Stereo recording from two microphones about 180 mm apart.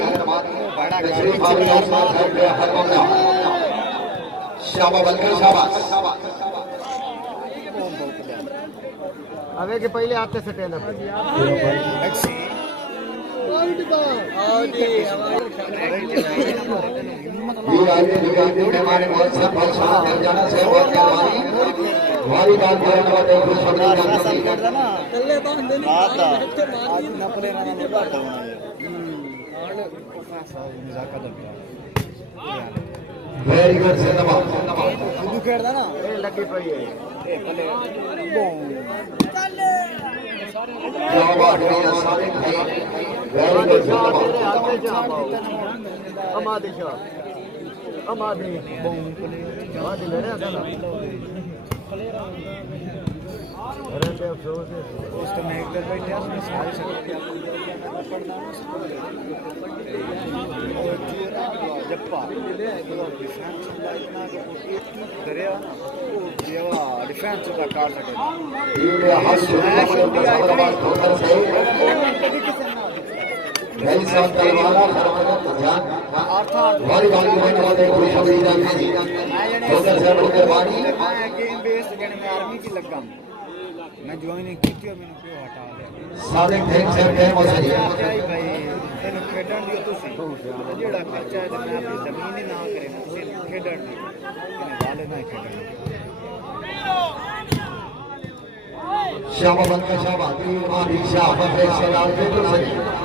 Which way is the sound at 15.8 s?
55° right (ahead or behind).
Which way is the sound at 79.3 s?
55° right (ahead or behind).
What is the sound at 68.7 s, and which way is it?
Speech, 30° right (ahead or behind).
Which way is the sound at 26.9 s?
55° right (ahead or behind).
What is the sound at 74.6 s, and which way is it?
A man's voice, 30° right (ahead or behind).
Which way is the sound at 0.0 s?
30° right (ahead or behind).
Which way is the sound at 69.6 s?
60° right (ahead or behind).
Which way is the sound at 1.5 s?
55° right (ahead or behind).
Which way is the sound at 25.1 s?
65° left (ahead or behind).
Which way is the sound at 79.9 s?
30° right (ahead or behind).